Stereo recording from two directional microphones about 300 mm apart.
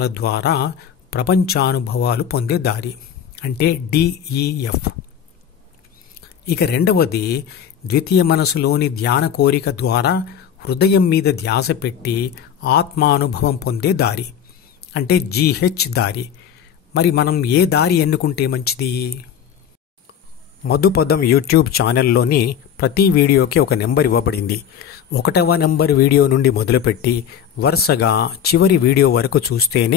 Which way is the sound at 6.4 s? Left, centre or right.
Left.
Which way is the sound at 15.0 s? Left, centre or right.
Left.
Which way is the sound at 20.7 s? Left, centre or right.
Left.